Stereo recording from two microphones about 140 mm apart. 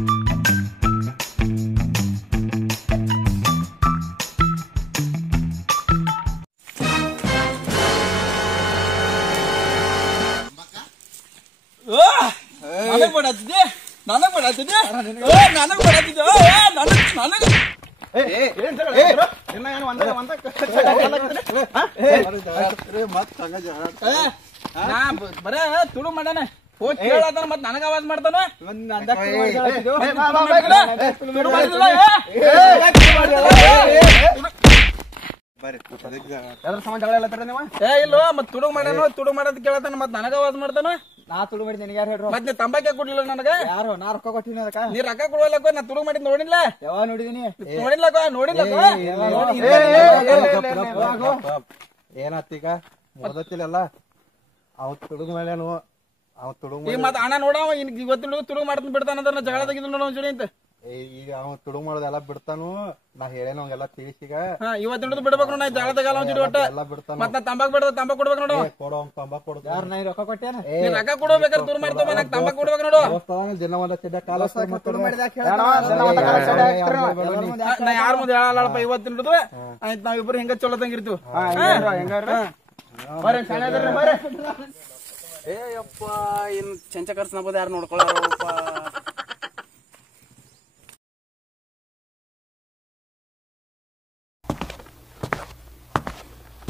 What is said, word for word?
ನನಗೆ ಬಡತ್ತಿದೆ ನನಗೆ ಬಡತ್ತಿದೆ ಓ ನನಗೆ ಬಡತ್ತಿದೆ ಓ ನನಗೆ ನನಗೆ ಏ ಏನು ಸರ್ ನಿನ್ನ ಏನು ಒಂದ ಒಂದ ಅರೆ ಮತ್ ಸಂಗ ಜಗಳ ನಾ ಬರೇ ತುಳು ಮಾಡಾನೆ ಹೋಗಿ ಕೇಳತಾನ ಮತ್ ನನಗೆ ಆವಾಜ ಮಾಡ್ತಾನ ಒಂದ ಅಂದ ತುಳು ಮಾಡಿಲ್ಲ ಬರಿ ಯಾರ ಸಮಾನ ಜಗಳ ಎಲ್ಲತ್ತಾರ ನೀವು ಏ ಇಲ್ಲ ಮತ್ ತುಳು ಮಾಡಾನೋ ತುಳು ಮಾಡೋದು ಕೇಳತಾನ ಮತ್ ನನಗೆ ಆವಾಜ ಮಾಡ್ತಾನ ನಾ ತುಳು ಮಾಡಿ ನಿನಗೆ ಯಾರು ಹೇಳ್ರು ಮತ್ತೆ ತಂಬಾಕೆ ಕೊಡ್ಲಿಲ್ಲ ನನಗೆ ಯಾರು ನಾ ರೊಕ್ಕ ಕೊಟ್ಟಿನಿ ಅದಕ್ಕ ನೀ ರೊಕ್ಕ ಕೊಡವಲ್ಲಕೋ ನಾ ತುಳು ಮಾಡಿ ನೋಡಿಲ್ಲ ಯಾವಾಗ ನೋಡಿದೀನಿ ನೋಡಿಲ್ಲಕೋ ನೋಡಿಲ್ಲಕೋ ಏನಾತೀಗ ಮೊದಲತ್ತಿಲ್ಲ ಅವ್ ತುಳುಗ್ ಮೇಲೇನು ಅವ್ ತುಳುಗ್ ಈ ಮತ್ ಅಣ್ಣ ನೋಡವ ಇವತ್ತು ತುಳುಗ್ ಮಾಡ್ತಾನ ಬಿಡ್ತಾನ ಜಗಳ ತೆಗಿದ್ರು ನೋಡೋ ಜೋಡಿ ಅಂತ ಈಗ ಅವ ತುಳುಗ್ ಮಾಡೋದೆಲ್ಲ ಬಿಡ್ತಾನು ನಾ ಹೇಳೇನ ಅವಂಗೆಲ್ಲ ತಿಳಿಸಿಗ ಇವತ್ತು ಹಿಡಿದು ಬಿಡ್ಬೇಕು ನಾ ಜಗಳ ತೆಗಲ್ಲ ಜೋಡಿ ಒಟ್ಟ ಎಲ್ಲ ಬಿಡ್ತಾನ ಮತ್ ನಾ ತಂಬಾಕ್ ಬಿಡದ ತಂಬಾಕ್ ಕೊಡ್ಬೇಕು ನೋಡು ಕೊಡೋ ತಂಬಾಕ್ ಕೊಡು ಯಾರು ನಾ ರೊಕ್ಕ ಕೊಟ್ಟೇನ ನೀ ರೊಕ್ಕ ಕೊಡಬೇಕಾದ್ರೆ ದೂರ ಮಾಡ್ತೋ ನಾ ತಂಬಾಕ್ ಕೊಡ್ಬೇಕು ನೋಡು ದಿನ ಒಂದ ಚೆಡ್ಡ ಕಾಲ ತುಳು ಮಾಡಿದಾಗ ನಾ ಯಾರ ಮುಂದೆ ಹೇಳಲ್ಲಪ್ಪ ಇವತ್ತು ಹಿಡಿದು ಆಯ್ತು ನಾವಿಬ್ರು ಹೆಂಗ ಚಲೋ ತಂಗಿರ್ತೀವಿ ಬರ್ರಿ ಶಾಣೆ ಬರ್ರಿ ಏ ಯಪ್ಪ ಇನ್ ಚಂಚ ಖರ್ಚು ನಬೋದು ಯಾರು ನೋಡ್ಕೊಳ್ಳಾರಪ್ಪ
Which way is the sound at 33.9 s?
Centre (ahead or behind).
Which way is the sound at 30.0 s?
5° right (ahead or behind).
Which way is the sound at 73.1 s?
40° left (ahead or behind).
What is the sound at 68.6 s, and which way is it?
Speech, 35° left (ahead or behind).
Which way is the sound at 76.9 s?
25° right (ahead or behind).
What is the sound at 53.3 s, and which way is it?
Speech, 30° left (ahead or behind).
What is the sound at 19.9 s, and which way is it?
A man's voice, 25° left (ahead or behind).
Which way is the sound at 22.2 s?
40° left (ahead or behind).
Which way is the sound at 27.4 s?
5° left (ahead or behind).